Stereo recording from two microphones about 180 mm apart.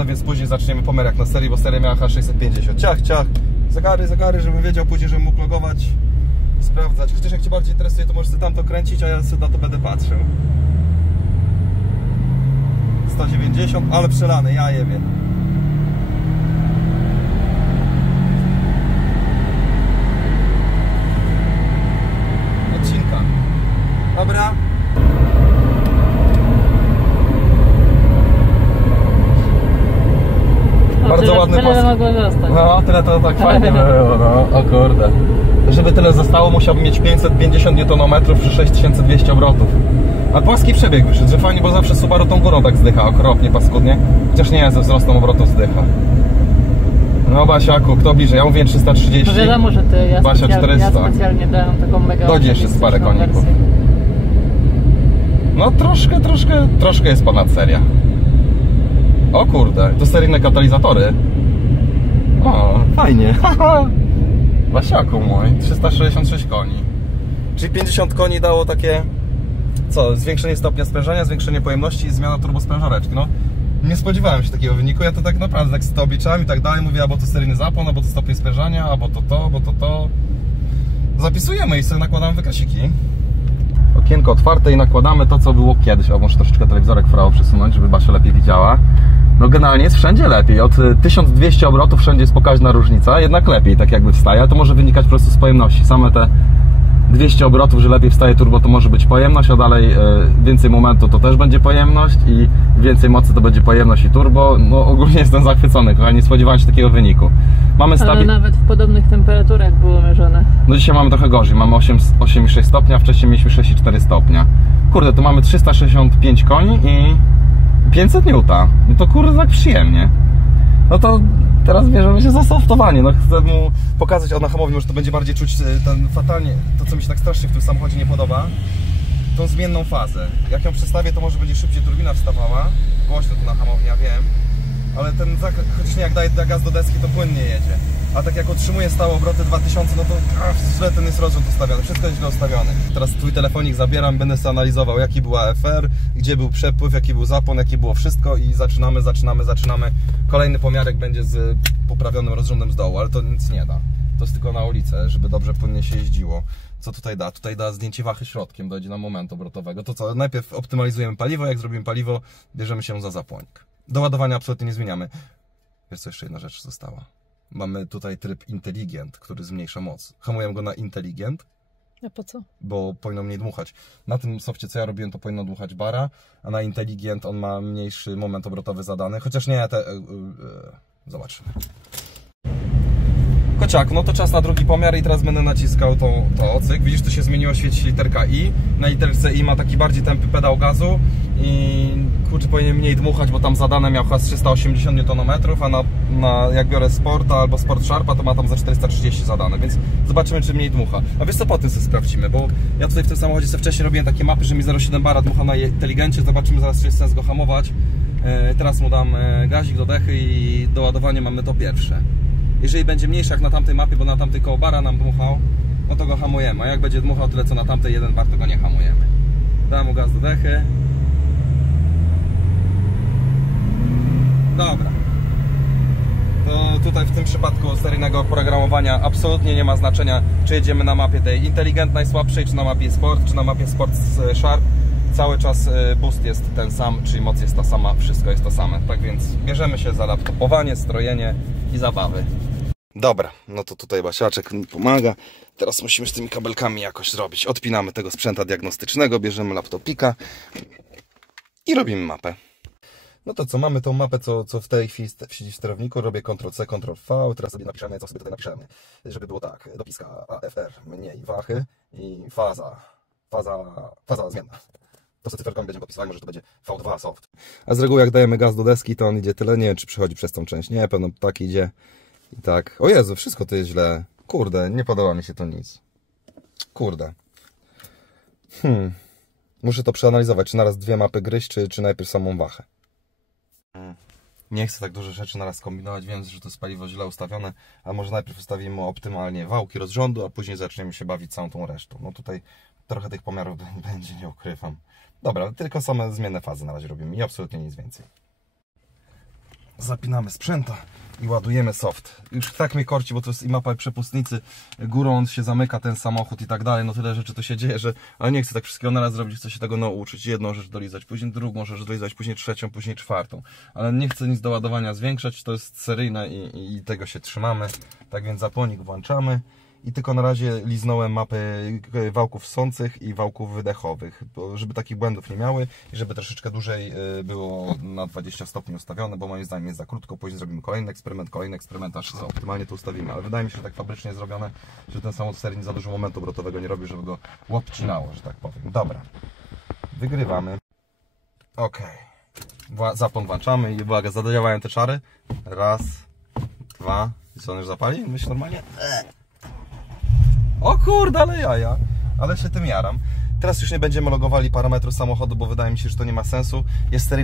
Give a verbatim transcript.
Więc później zaczniemy pomiar jak na serii, bo seria miała H sześćset pięćdziesiąt. Ciach, ciach, zegary, zegary, żebym wiedział później, żebym mógł logować, sprawdzać. Chociaż jak Cię bardziej interesuje, to możesz sobie tam to kręcić, a ja sobie na to będę patrzył. sto dziewięćdziesiąt, ale przelany, ja je wiem. Odcinka. Dobra. Bardzo ładny pas. Tyle mogło zostać. No, tyle to tak fajnie było, no, o kurde. Żeby tyle zostało, musiałbym mieć pięćset pięćdziesiąt niutonometrów przy sześć tysięcy dwieście obrotów. A płaski przebieg wyszedł, że fajnie, bo zawsze Subaru tą górą tak zdycha, okropnie, paskudnie. Chociaż nie, ze wzrostem obrotów zdycha. No Basiaku, kto bliżej? Ja mówię trzysta trzydzieści. To wiadomo, że ty, ja, Basia specjalnie, czterysta. Ja specjalnie dałem taką mega... Dojdzie jeszcze z parę koników. No troszkę, troszkę, troszkę jest ponad seria. O kurde, to seryjne katalizatory. O, fajnie. Basiaku mój, trzysta sześćdziesiąt sześć koni. Czyli pięćdziesiąt koni dało takie... Co? Zwiększenie stopnia sprężania, zwiększenie pojemności i zmiana turbosprężareczki. No, nie spodziewałem się takiego wyniku. Ja to tak naprawdę tak z to obliczałem i tak dalej. Mówię, albo to seryjny zapłon, albo to stopień sprężania, albo to to, albo to to. Zapisujemy i sobie nakładamy wykresiki. Okienko otwarte i nakładamy to, co było kiedyś. O, może troszeczkę telewizorek w prawo przesunąć, żeby Basia lepiej widziała. No generalnie jest wszędzie lepiej. Od tysiąc dwieście obrotów wszędzie jest pokaźna różnica. Jednak lepiej, tak jakby wstaje. Ale to może wynikać po prostu z pojemności. Same te dwieście obrotów, że lepiej wstaje turbo, to może być pojemność, a dalej więcej momentu to też będzie pojemność i więcej mocy to będzie pojemność i turbo. No ogólnie jestem zachwycony, kochani, nie spodziewałem się takiego wyniku. Mamy stabi... Ale nawet w podobnych temperaturach było mierzone. No dzisiaj mamy trochę gorzej, mamy osiem przecinek sześć stopnia, wcześniej mieliśmy sześć przecinek cztery stopnia. Kurde, to mamy trzysta sześćdziesiąt pięć koni i pięćset niuta. No to kurde tak przyjemnie. No to teraz bierzemy się za softowanie. No chcę mu pokazać, o na hamowie może to będzie bardziej czuć ten fatalnie, to co mi się tak strasznie w tym samochodzie nie podoba, tą zmienną fazę. Jak ją przestawię, to może będzie szybciej turbina wstawała. Głośno to na hamowie, ja wiem. Ale ten zakres, chociaż nie jak daje gaz do deski, to płynnie jedzie. A tak jak otrzymuje stałe obroty dwa tysiące, no to ach, źle ten jest rozrzut ustawiony, wszystko jest źle ustawione. Teraz twój telefonik zabieram, będę sobie analizował, jaki był A F R, gdzie był przepływ, jaki był zapłon, jakie było wszystko i zaczynamy, zaczynamy, zaczynamy. Kolejny pomiarek będzie z poprawionym rozrządem z dołu, ale to nic nie da. To jest tylko na ulicę, żeby dobrze płynnie się jeździło. Co tutaj da? Tutaj da zdjęcie wachy środkiem, dojdzie na momentu obrotowego. To co? Najpierw optymalizujemy paliwo, jak zrobimy paliwo, bierzemy się za zapłonik. Do ładowania absolutnie nie zmieniamy. Wiesz co, jeszcze jedna rzecz została. Mamy tutaj tryb inteligent, który zmniejsza moc. Hamujemy go na inteligent. A po co? Bo powinno mniej dmuchać. Na tym softie, co ja robiłem, to powinno dmuchać bara, a na inteligent on ma mniejszy moment obrotowy zadany. Chociaż nie, te, Zobaczymy. Kociak, no to czas na drugi pomiar i teraz będę naciskał to, to cyk. Widzisz, tu się zmieniło, świeci się literka I. Na literce I ma taki bardziej tępy pedał gazu i kurczę, powinien mniej dmuchać, bo tam zadane miał chyba trzysta osiemdziesiąt niutonometrów, a na, na, jak biorę Sporta albo Sport Sharpa, to ma tam za czterysta trzydzieści zadane, więc zobaczymy, czy mniej dmucha. A wiesz co, po tym sobie sprawdzimy, bo ja tutaj w tym samochodzie sobie wcześniej robiłem takie mapy, że mi zero przecinek siedem bara dmucha na inteligencie. Zobaczymy zaraz, czy jest sens go hamować. Teraz mu dam gazik do dechy i doładowanie mamy to pierwsze. Jeżeli będzie mniejszy jak na tamtej mapie, bo na tamtej koło bara nam dmuchał, no to go hamujemy, a jak będzie dmuchał tyle co na tamtej jeden bar, to go nie hamujemy. Dam mu gaz do dechy. Dobra. To tutaj w tym przypadku seryjnego oprogramowania absolutnie nie ma znaczenia, czy jedziemy na mapie tej Intelligent najsłabszej, czy na mapie Sport, czy na mapie Sport Sharp. Cały czas boost jest ten sam, czyli moc jest ta sama, wszystko jest to same. Tak więc bierzemy się za laptopowanie, strojenie i zabawy. Dobra, no to tutaj Basiaczek mi pomaga. Teraz musimy z tymi kabelkami jakoś zrobić. Odpinamy tego sprzęta diagnostycznego, bierzemy laptopika i robimy mapę. No to co, mamy tą mapę, co, co w tej chwili siedzi w sterowniku, robię kontrol C, kontrol V, teraz sobie napiszemy, co sobie tutaj napiszemy, żeby było tak, dopiska A F R, mniej wachy i faza, faza, faza zmienna. To sobie cyferkami będziemy podpisywali, może to będzie V dwa soft. A z reguły jak dajemy gaz do deski, to on idzie tyle, nie wiem czy przychodzi przez tą część, nie, pewno tak idzie i tak. O Jezu, wszystko to jest źle, kurde, nie podoba mi się to nic, kurde. Hmm, muszę to przeanalizować, czy naraz dwie mapy gryźć, czy, czy najpierw samą wachę. Nie chcę tak dużo rzeczy naraz kombinować, wiem, że to jest paliwo źle ustawione, a może najpierw ustawimy optymalnie wałki rozrządu, a później zaczniemy się bawić całą tą resztą. No tutaj trochę tych pomiarów będzie, nie ukrywam. Dobra, tylko same zmienne fazy na razie robimy i absolutnie nic więcej. Zapinamy sprzęta i ładujemy soft. Już tak mnie korci, bo to jest i mapa i przepustnicy, górą on się zamyka ten samochód i tak dalej, no tyle rzeczy to się dzieje, że ale nie chcę tak wszystkiego naraz zrobić, chcę się tego nauczyć, jedną rzecz dolizać, później drugą rzecz dolizać, później trzecią, później czwartą, ale nie chcę nic do ładowania zwiększać, to jest seryjne i, i tego się trzymamy, tak więc zapłonik włączamy i tylko na razie liznąłem mapy wałków ssących i wałków wydechowych, żeby takich błędów nie miały i żeby troszeczkę dłużej było na dwadzieścia stopni ustawione, bo moim zdaniem jest za krótko, później zrobimy kolejny eksperyment, kolejny eksperyment, aż optymalnie to ustawimy, ale wydaje mi się, że tak fabrycznie zrobione, że ten samochód seryjny za dużo momentu obrotowego nie robi, żeby go łopcinało, że tak powiem. Dobra, wygrywamy. Ok, zapłon włączamy i uwaga, zadziałają te czary. Raz, dwa, i co on już zapali? Myśl normalnie? O kurde, ale jaja, ale się tym jaram. Teraz już nie będziemy logowali parametrów samochodu, bo wydaje mi się, że to nie ma sensu. Jest seryjny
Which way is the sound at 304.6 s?
5° right (ahead or behind).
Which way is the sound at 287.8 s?
10° left (ahead or behind).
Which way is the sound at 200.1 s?
20° left (ahead or behind).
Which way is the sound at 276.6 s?
70° left (ahead or behind).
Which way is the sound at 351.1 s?
10° left (ahead or behind).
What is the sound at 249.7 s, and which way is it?
Speech, 25° left (ahead or behind).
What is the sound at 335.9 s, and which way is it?
Speech, 5° right (ahead or behind).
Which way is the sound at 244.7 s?
30° left (ahead or behind).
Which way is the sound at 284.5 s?
15° left (ahead or behind).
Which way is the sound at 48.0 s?
40° left (ahead or behind).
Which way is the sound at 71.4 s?
15° left (ahead or behind).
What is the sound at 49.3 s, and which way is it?
Speech, 5° left (ahead or behind).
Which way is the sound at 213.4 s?
60° left (ahead or behind).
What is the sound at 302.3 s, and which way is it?
Speech, 5° left (ahead or behind).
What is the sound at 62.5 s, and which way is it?
Speech, 45° left (ahead or behind).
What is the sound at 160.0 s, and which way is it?
Speech, 20° left (ahead or behind).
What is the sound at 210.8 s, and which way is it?
Speech, 65° left (ahead or behind).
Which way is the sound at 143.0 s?
25° left (ahead or behind).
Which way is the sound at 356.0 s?
15° left (ahead or behind).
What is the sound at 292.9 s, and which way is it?
Speech, 20° left (ahead or behind).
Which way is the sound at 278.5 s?
70° left (ahead or behind).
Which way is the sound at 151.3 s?
20° left (ahead or behind).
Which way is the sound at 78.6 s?
10° left (ahead or behind).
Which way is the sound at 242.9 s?
Centre (ahead or behind).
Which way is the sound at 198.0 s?
15° left (ahead or behind).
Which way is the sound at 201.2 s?
35° left (ahead or behind).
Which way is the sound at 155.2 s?
15° left (ahead or behind).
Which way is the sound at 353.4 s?
15° left (ahead or behind).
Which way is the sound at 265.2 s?
55° left (ahead or behind).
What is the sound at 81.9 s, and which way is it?
Speech, 15° left (ahead or behind).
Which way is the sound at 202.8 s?
70° left (ahead or behind).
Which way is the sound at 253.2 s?
50° left (ahead or behind).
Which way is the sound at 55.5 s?
30° left (ahead or behind).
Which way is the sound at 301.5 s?
20° left (ahead or behind).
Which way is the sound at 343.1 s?
35° left (ahead or behind).